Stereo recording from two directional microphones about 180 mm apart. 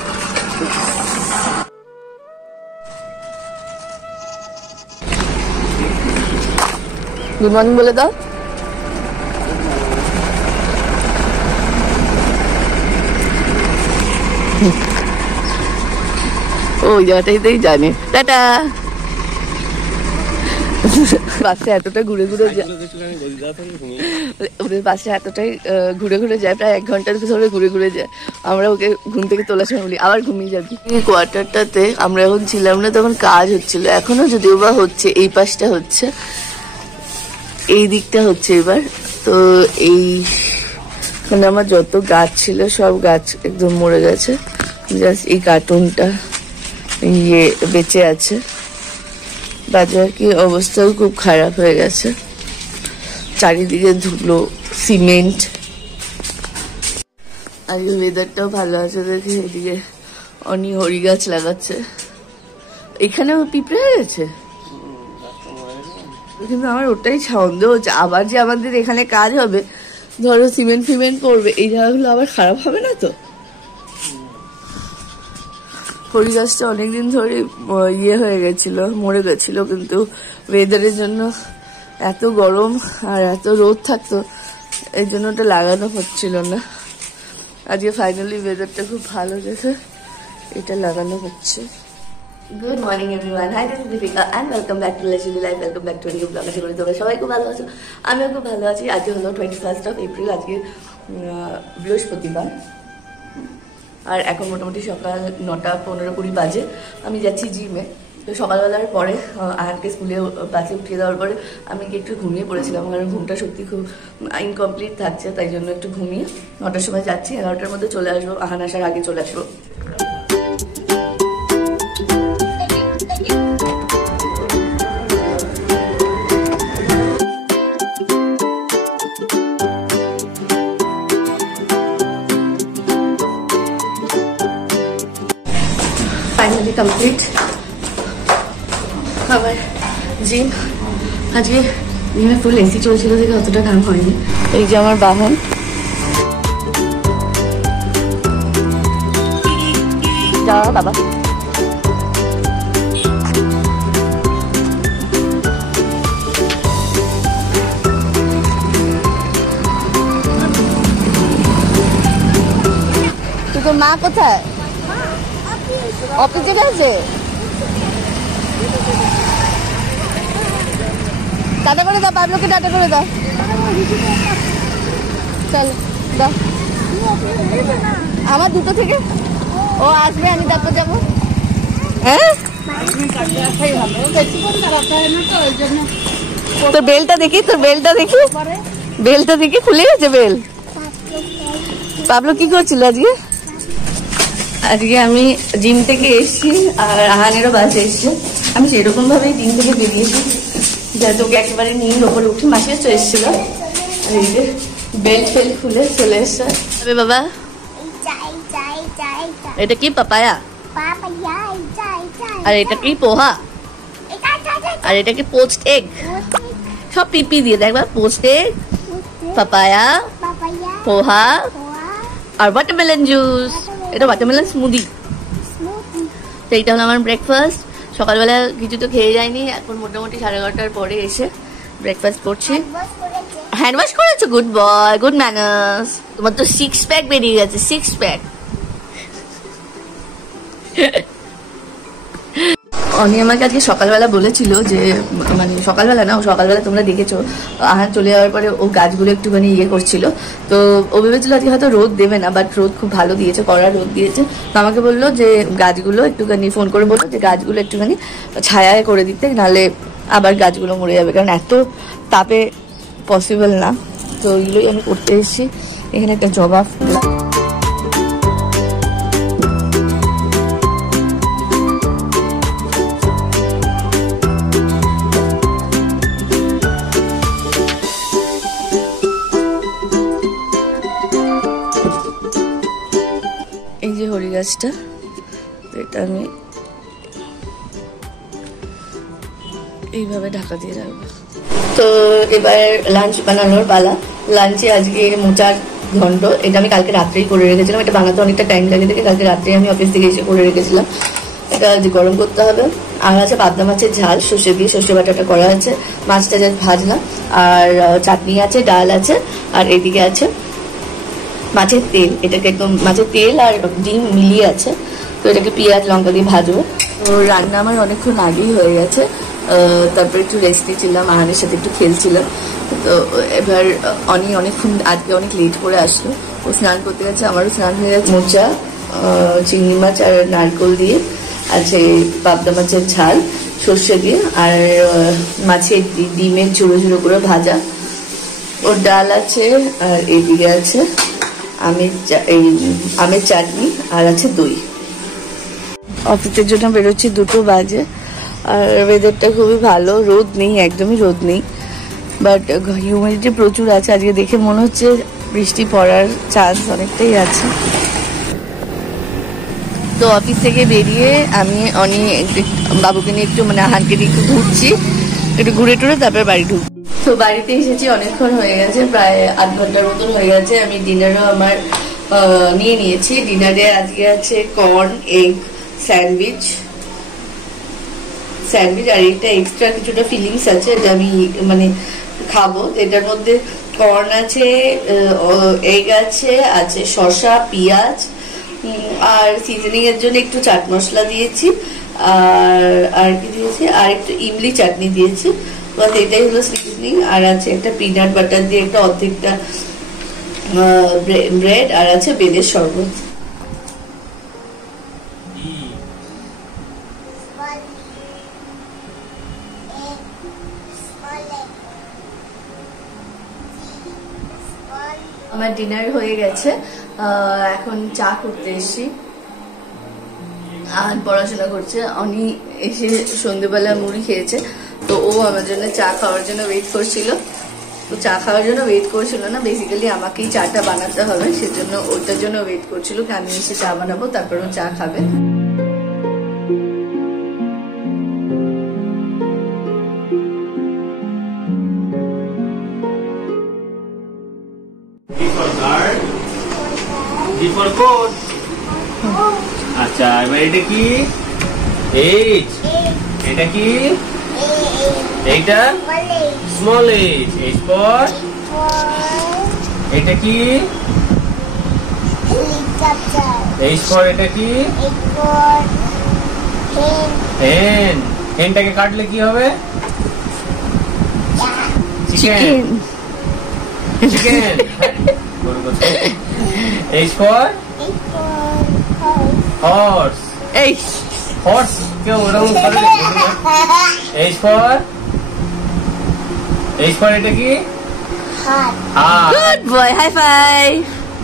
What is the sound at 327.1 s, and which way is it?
A woman's voice, 10° left (ahead or behind).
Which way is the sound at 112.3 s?
Centre (ahead or behind).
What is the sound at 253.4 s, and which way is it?
Speech, 30° left (ahead or behind).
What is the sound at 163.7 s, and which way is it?
Speech, 30° right (ahead or behind).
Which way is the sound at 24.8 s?
5° left (ahead or behind).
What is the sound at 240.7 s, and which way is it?
Speech, centre (ahead or behind).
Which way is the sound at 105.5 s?
10° left (ahead or behind).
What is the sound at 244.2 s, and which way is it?
Speech, 10° left (ahead or behind).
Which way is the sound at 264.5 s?
30° left (ahead or behind).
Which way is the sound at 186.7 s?
5° right (ahead or behind).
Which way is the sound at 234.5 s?
Centre (ahead or behind).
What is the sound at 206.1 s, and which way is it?
Speech, centre (ahead or behind).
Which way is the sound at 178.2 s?
40° right (ahead or behind).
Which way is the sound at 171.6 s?
30° right (ahead or behind).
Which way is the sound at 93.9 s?
10° left (ahead or behind).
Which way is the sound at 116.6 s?
Centre (ahead or behind).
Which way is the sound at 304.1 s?
10° left (ahead or behind).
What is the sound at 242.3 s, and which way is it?
Gasp, centre (ahead or behind).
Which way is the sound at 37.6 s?
10° left (ahead or behind).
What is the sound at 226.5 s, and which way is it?
A woman's voice, 5° right (ahead or behind).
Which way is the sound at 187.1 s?
10° right (ahead or behind).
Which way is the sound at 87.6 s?
5° left (ahead or behind).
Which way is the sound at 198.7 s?
15° left (ahead or behind).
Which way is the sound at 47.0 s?
10° left (ahead or behind).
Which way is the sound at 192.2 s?
15° right (ahead or behind).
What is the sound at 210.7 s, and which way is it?
A woman's voice, 5° right (ahead or behind).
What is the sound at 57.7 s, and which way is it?
A woman's voice, 20° left (ahead or behind).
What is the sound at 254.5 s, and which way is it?
Speech, 5° right (ahead or behind).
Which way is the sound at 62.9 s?
10° left (ahead or behind).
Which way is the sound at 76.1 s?
15° left (ahead or behind).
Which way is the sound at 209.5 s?
Centre (ahead or behind).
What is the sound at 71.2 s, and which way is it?
Speech, 45° left (ahead or behind).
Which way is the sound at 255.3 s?
5° left (ahead or behind).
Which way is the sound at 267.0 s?
Centre (ahead or behind).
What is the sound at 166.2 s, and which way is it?
Speech, 30° right (ahead or behind).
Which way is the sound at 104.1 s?
Centre (ahead or behind).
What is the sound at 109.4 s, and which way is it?
A woman's voice, 5° left (ahead or behind).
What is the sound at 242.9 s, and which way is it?
Speech, 10° left (ahead or behind).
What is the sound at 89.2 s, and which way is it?
A woman's voice, 15° left (ahead or behind).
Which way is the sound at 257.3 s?
Centre (ahead or behind).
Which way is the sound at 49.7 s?
5° left (ahead or behind).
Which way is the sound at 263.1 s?
Centre (ahead or behind).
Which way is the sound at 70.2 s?
20° left (ahead or behind).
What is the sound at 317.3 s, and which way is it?
Speech, 20° left (ahead or behind).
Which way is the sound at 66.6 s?
10° left (ahead or behind).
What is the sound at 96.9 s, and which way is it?
A woman's voice, 10° left (ahead or behind).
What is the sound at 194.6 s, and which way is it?
Speech, 5° left (ahead or behind).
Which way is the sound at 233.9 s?
10° right (ahead or behind).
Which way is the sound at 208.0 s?
Centre (ahead or behind).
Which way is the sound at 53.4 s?
5° left (ahead or behind).